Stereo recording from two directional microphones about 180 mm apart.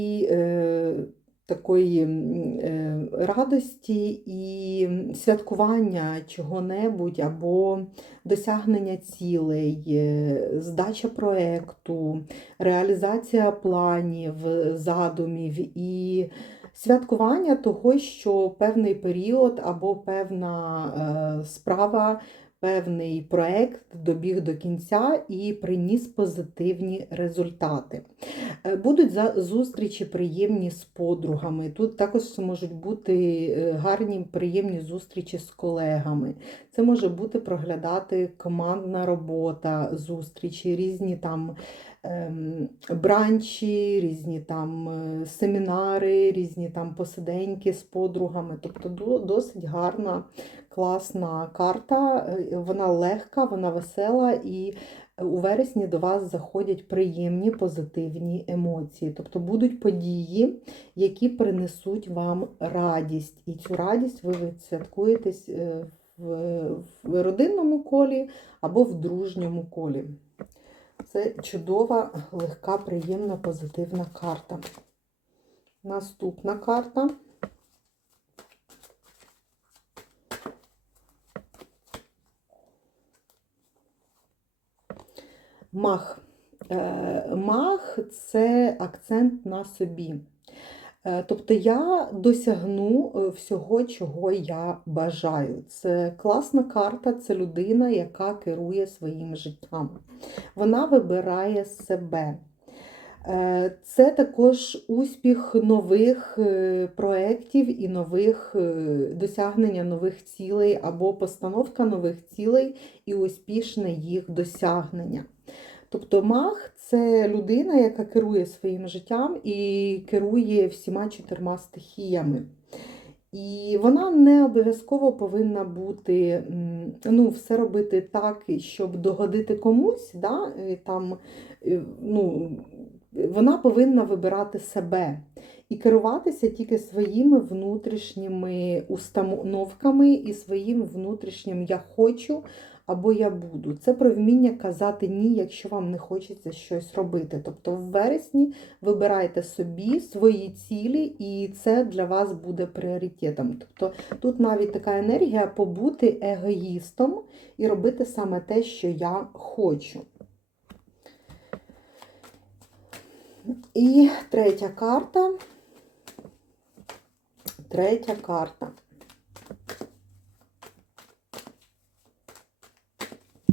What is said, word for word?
і е, такої е, радості і святкування чого-небудь, або досягнення цілей, е, здача проєкту, реалізація планів, задумів і святкування того, що певний період або певна е, справа, певний проєкт добіг до кінця і приніс позитивні результати. Будуть зустрічі приємні з подругами. Тут також можуть бути гарні, приємні зустрічі з колегами. Це може бути проглядати командна робота, зустрічі, різні там бранчі, різні там семінари, різні там посиденьки з подругами. Тобто досить гарна, класна карта, вона легка, вона весела, і у вересні до вас заходять приємні, позитивні емоції. Тобто будуть події, які принесуть вам радість. І цю радість ви відсвяткуєте в родинному колі або в дружньому колі. Це чудова, легка, приємна, позитивна карта. Наступна карта. Мах. Мах – це акцент на собі. Тобто я досягну всього, чого я бажаю. Це класна карта, це людина, яка керує своїм життям. Вона вибирає себе. Це також успіх нових проєктів і нових досягнення нових цілей, або постановка нових цілей і успішне їх досягнення. Тобто мах – це людина, яка керує своїм життям і керує всіма чотирма стихіями. І вона не обов'язково повинна бути, ну, все робити так, щоб догодити комусь, да? Там, ну, вона повинна вибирати себе і керуватися тільки своїми внутрішніми установками і своїм внутрішнім «я хочу» або «я буду». Це про вміння казати «ні», якщо вам не хочеться щось робити. Тобто в вересні вибирайте собі свої цілі, і це для вас буде пріоритетом. Тобто тут навіть така енергія побути егоїстом і робити саме те, що я хочу. І третя карта. Третя карта.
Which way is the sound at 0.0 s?
25° left (ahead or behind).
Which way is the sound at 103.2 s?
25° left (ahead or behind).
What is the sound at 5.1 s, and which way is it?
Speech, 25° left (ahead or behind).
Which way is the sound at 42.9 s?
25° left (ahead or behind).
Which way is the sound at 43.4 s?
25° left (ahead or behind).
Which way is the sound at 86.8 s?
25° left (ahead or behind).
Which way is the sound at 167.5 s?
20° left (ahead or behind).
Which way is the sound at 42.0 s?
25° left (ahead or behind).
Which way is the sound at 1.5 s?
25° left (ahead or behind).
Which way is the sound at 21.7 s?
25° left (ahead or behind).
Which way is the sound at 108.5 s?
25° left (ahead or behind).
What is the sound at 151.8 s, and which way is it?
Speech, 25° left (ahead or behind).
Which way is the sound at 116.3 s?
25° left (ahead or behind).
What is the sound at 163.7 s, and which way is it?
Speech, 20° left (ahead or behind).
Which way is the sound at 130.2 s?
25° left (ahead or behind).